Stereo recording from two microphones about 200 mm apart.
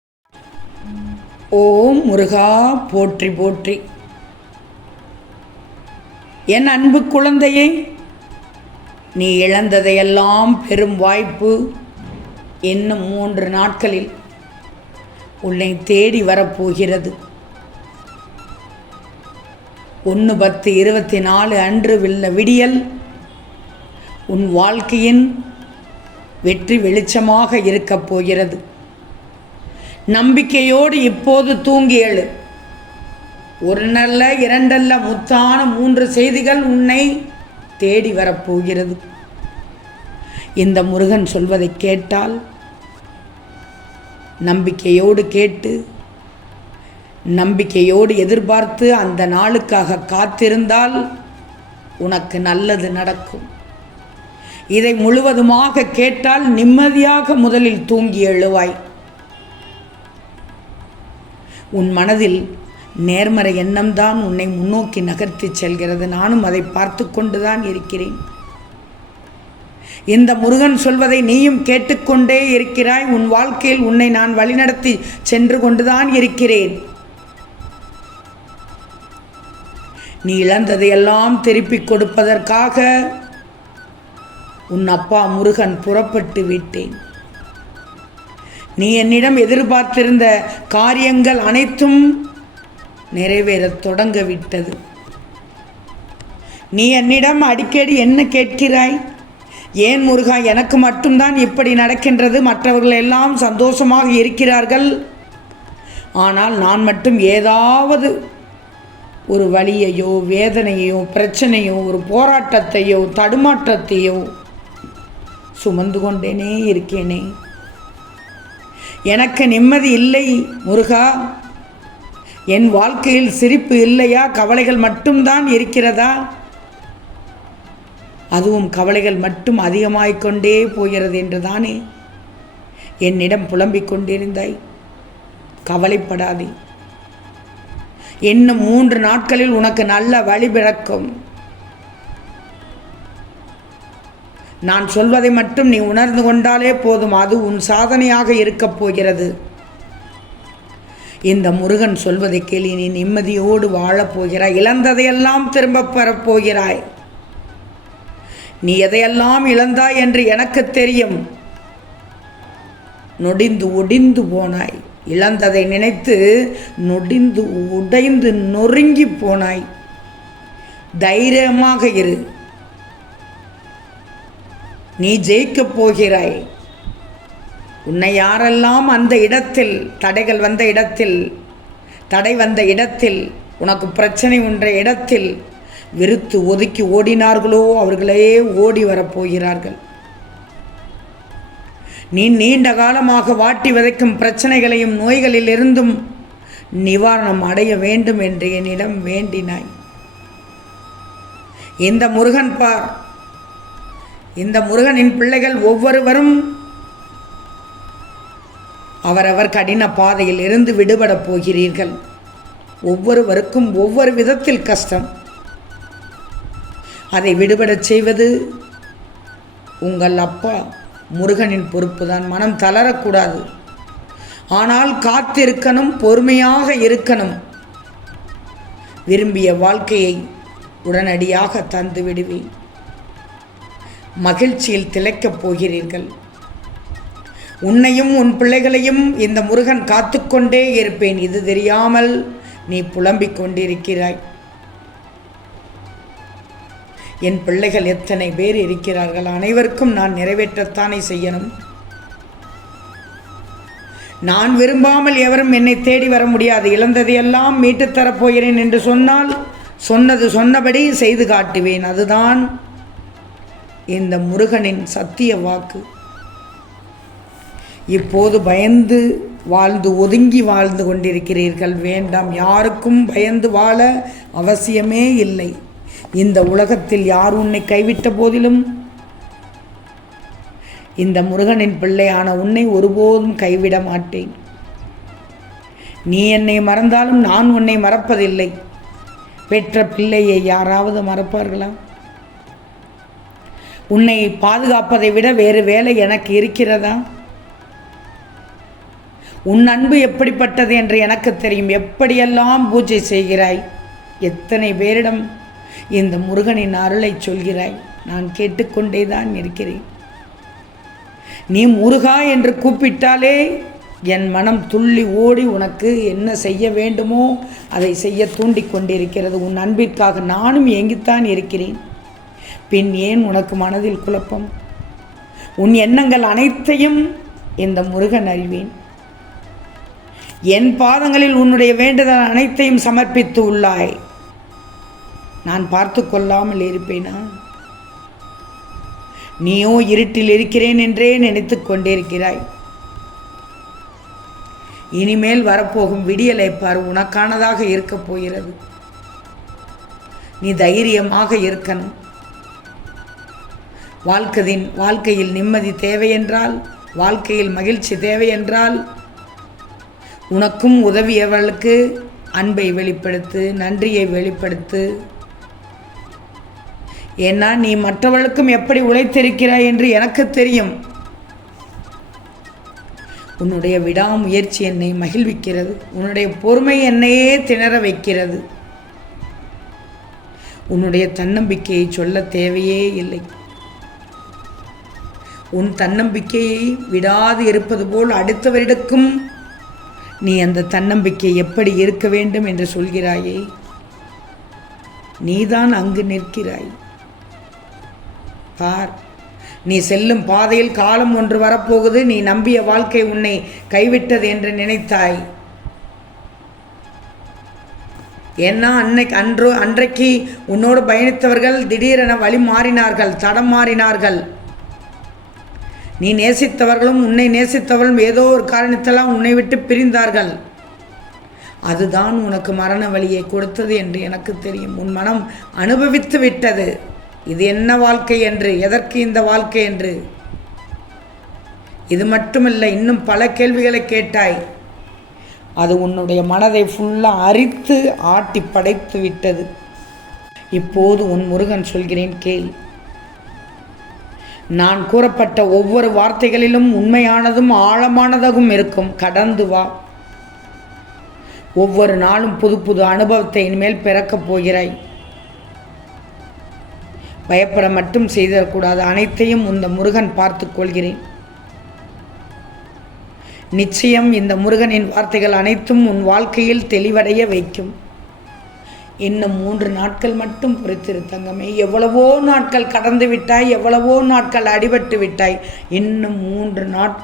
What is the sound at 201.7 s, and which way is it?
A man's voice, 45° left (ahead or behind).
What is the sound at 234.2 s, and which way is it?
A man's voice, 45° left (ahead or behind).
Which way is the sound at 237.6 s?
50° left (ahead or behind).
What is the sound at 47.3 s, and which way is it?
A man's voice, 40° left (ahead or behind).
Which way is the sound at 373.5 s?
45° left (ahead or behind).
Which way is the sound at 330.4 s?
35° left (ahead or behind).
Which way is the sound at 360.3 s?
45° left (ahead or behind).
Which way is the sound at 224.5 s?
50° left (ahead or behind).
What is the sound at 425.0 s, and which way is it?
Speech, 50° left (ahead or behind).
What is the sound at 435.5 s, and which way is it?
Speech, 35° left (ahead or behind).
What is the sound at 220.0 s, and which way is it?
A man's voice, 45° left (ahead or behind).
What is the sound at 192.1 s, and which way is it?
A man's voice, 40° left (ahead or behind).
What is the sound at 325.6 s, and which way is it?
A man's voice, 35° left (ahead or behind).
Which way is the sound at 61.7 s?
40° left (ahead or behind).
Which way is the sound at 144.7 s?
40° left (ahead or behind).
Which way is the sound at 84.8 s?
40° left (ahead or behind).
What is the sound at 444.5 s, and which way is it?
Speech, 40° left (ahead or behind).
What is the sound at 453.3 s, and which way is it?
A woman's voice, 40° left (ahead or behind).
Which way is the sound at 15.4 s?
40° left (ahead or behind).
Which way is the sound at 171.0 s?
45° left (ahead or behind).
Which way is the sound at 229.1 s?
50° left (ahead or behind).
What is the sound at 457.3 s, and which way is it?
A man's voice, 45° left (ahead or behind).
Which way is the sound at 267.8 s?
45° left (ahead or behind).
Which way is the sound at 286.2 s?
35° left (ahead or behind).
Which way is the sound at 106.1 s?
40° left (ahead or behind).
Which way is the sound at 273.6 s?
40° left (ahead or behind).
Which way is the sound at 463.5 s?
40° left (ahead or behind).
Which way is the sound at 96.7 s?
45° left (ahead or behind).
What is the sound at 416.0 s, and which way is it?
Speech, 45° left (ahead or behind).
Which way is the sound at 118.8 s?
35° left (ahead or behind).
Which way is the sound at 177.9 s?
40° left (ahead or behind).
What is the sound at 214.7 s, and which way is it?
A man's voice, 45° left (ahead or behind).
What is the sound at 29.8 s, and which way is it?
A man's voice, 35° left (ahead or behind).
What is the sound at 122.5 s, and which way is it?
A man's voice, 35° left (ahead or behind).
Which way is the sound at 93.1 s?
40° left (ahead or behind).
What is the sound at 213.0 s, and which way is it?
A man's voice, 45° left (ahead or behind).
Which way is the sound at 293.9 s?
35° left (ahead or behind).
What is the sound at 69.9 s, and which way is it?
A man's voice, 40° left (ahead or behind).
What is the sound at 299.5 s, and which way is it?
A man's voice, 35° left (ahead or behind).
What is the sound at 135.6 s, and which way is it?
A man's voice, 35° left (ahead or behind).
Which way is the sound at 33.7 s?
45° left (ahead or behind).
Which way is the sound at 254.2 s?
50° left (ahead or behind).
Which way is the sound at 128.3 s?
35° left (ahead or behind).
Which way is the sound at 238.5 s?
50° left (ahead or behind).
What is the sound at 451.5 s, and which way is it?
Speech, 40° left (ahead or behind).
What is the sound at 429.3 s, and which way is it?
A man's voice, 50° left (ahead or behind).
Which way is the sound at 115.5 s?
30° left (ahead or behind).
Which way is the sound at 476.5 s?
45° left (ahead or behind).